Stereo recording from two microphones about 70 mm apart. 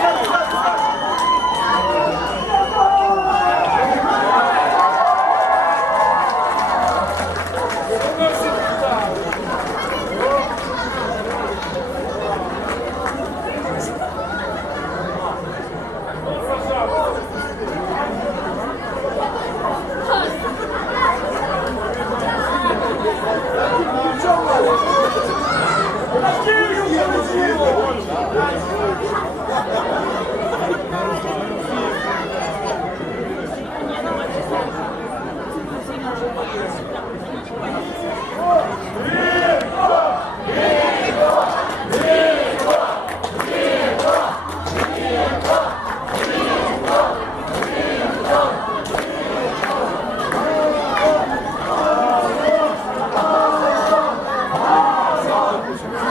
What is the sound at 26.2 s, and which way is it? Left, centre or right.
Chatter, left.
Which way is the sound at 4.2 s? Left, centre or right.
Left.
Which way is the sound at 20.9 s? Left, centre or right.
Left.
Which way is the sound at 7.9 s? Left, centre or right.
Left.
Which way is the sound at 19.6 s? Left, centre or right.
Left.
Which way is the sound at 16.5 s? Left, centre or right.
Left.